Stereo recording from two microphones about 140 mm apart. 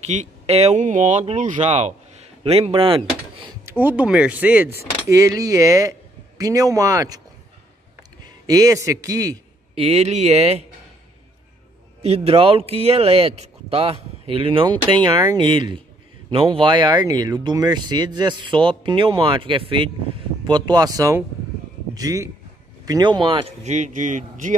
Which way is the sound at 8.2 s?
25° right (ahead or behind).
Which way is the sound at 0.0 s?
50° right (ahead or behind).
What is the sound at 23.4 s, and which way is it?
A man's voice, 55° right (ahead or behind).